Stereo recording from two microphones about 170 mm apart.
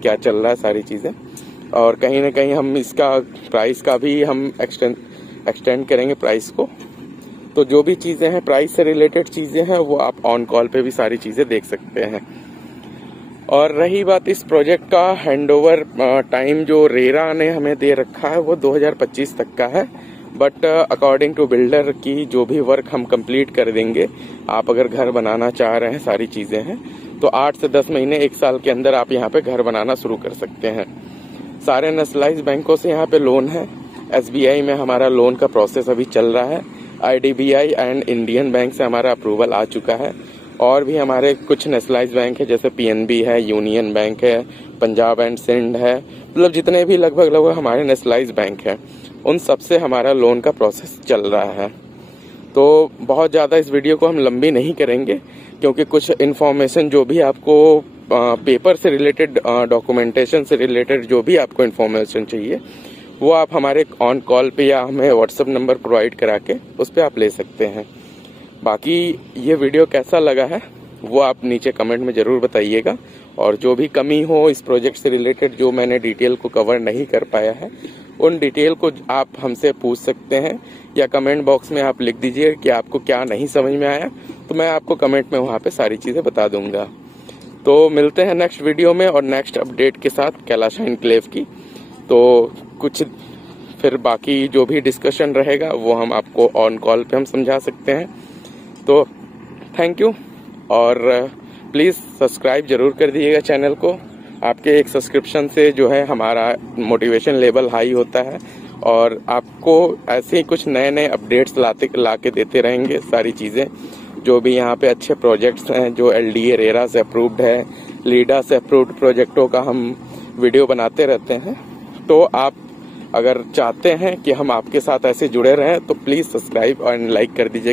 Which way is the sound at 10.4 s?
5° left (ahead or behind).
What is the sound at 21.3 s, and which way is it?
Speech, 15° left (ahead or behind).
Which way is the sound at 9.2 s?
30° left (ahead or behind).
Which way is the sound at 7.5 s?
25° left (ahead or behind).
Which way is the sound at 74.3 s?
15° left (ahead or behind).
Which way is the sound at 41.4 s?
5° left (ahead or behind).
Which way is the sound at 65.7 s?
5° left (ahead or behind).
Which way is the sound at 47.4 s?
10° left (ahead or behind).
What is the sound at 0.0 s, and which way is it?
Speech, 15° left (ahead or behind).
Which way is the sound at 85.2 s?
10° left (ahead or behind).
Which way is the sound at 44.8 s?
15° left (ahead or behind).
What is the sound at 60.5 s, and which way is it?
Speech, 5° left (ahead or behind).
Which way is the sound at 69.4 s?
Centre (ahead or behind).